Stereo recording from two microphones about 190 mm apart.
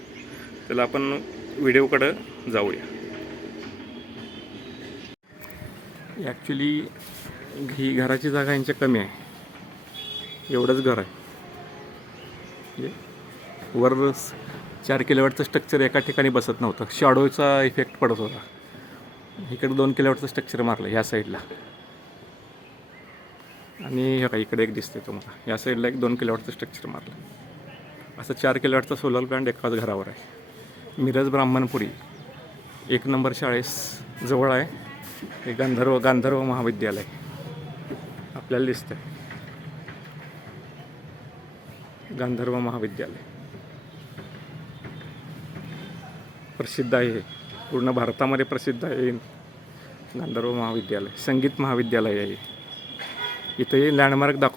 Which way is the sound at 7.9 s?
15° left (ahead or behind).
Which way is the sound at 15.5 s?
15° left (ahead or behind).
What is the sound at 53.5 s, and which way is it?
Speech, 10° left (ahead or behind).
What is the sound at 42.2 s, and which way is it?
Speech, 5° left (ahead or behind).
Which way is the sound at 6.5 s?
90° left.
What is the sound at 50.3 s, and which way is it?
Speech, 10° left (ahead or behind).